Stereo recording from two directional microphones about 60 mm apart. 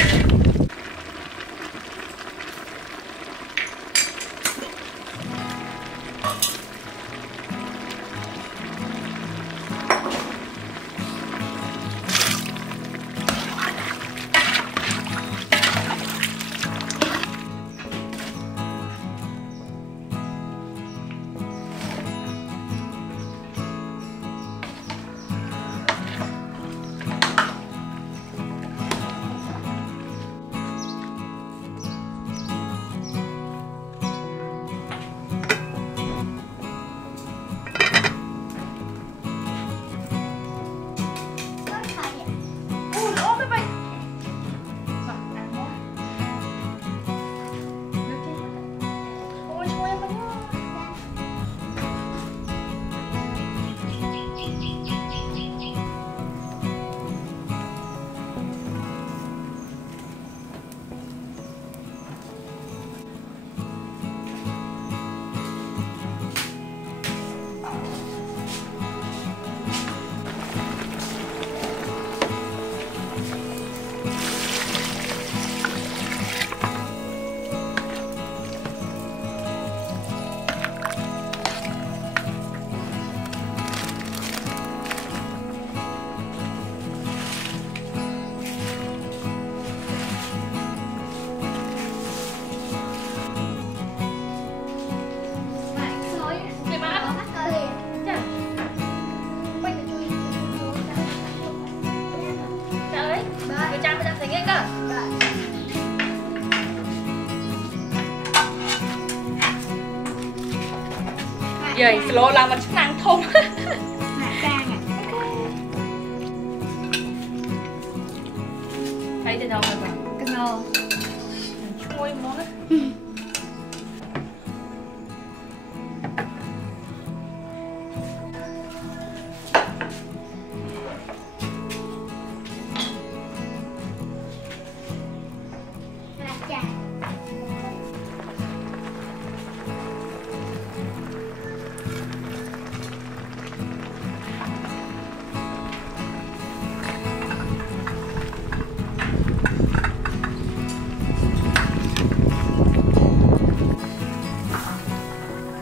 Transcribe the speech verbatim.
Vậy slow là mình chức năng thông. Thấy thế nào rồi bạn? Cái ngon. Chui món á.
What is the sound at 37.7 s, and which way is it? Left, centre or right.
Music, centre.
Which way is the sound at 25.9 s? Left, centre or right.
Centre.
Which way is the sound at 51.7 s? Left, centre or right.
Left.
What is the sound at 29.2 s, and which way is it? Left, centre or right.
Music, left.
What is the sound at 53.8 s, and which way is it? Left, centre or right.
Music, centre.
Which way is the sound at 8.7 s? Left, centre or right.
Centre.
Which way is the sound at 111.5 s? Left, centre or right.
Centre.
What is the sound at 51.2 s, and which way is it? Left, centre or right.
Music, left.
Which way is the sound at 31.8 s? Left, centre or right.
Left.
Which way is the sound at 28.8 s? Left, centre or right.
Centre.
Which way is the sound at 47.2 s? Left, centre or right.
Centre.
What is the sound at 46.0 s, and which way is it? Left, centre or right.
Music, left.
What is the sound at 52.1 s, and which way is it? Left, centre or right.
Music, left.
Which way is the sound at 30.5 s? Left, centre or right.
Left.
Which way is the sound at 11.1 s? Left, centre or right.
Centre.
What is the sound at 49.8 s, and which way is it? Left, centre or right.
Music, centre.